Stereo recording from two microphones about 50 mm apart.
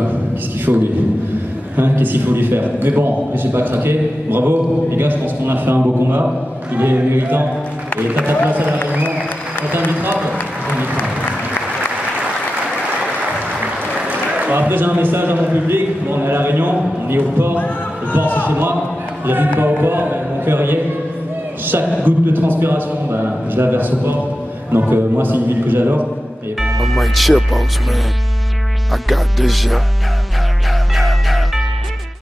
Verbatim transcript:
Qu'est-ce qu'il faut lui hein, Qu'est-ce qu'il faut lui faire? Mais bon, j'ai pas craqué. Bravo, les gars, je pense qu'on a fait un beau combat. Il est méritant. Et t'as ta place à l'arrivement. On t'invitera. Bon, après, j'ai un message à mon public. Bon, on est à La Réunion, on est au port. Le port, c'est chez moi. J'habite pas au port, mais mon cœur y est. Chaque goutte de transpiration, ben, je la verse au port. Donc, euh, moi, c'est une ville que j'adore. Et... I'm like Chipos, man. I got this, yeah.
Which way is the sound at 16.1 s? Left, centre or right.
Right.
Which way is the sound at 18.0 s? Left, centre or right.
Right.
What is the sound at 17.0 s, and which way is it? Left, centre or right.
A man's voice, right.